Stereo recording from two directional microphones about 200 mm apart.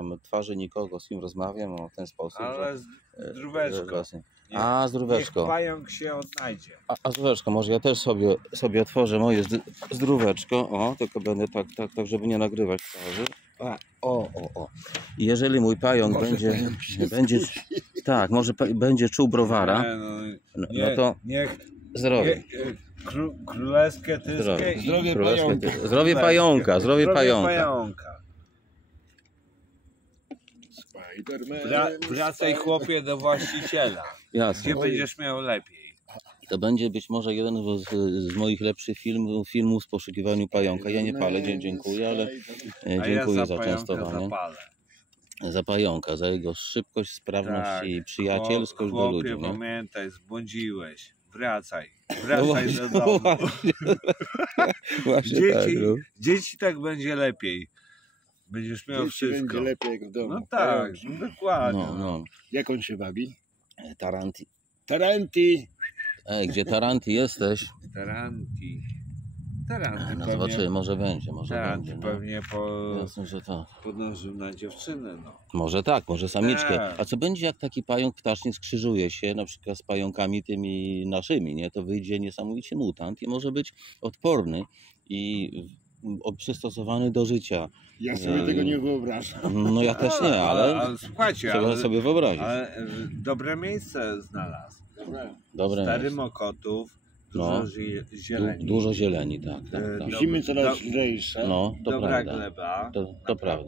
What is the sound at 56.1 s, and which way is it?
Speech, 10° left (ahead or behind).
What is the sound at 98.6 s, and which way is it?
A man's voice, 25° right (ahead or behind).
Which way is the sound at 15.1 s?
20° left (ahead or behind).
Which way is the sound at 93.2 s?
10° left (ahead or behind).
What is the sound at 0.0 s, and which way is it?
Speech, 35° right (ahead or behind).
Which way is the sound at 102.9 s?
30° right (ahead or behind).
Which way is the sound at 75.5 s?
30° right (ahead or behind).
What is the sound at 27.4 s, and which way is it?
Speech, 10° right (ahead or behind).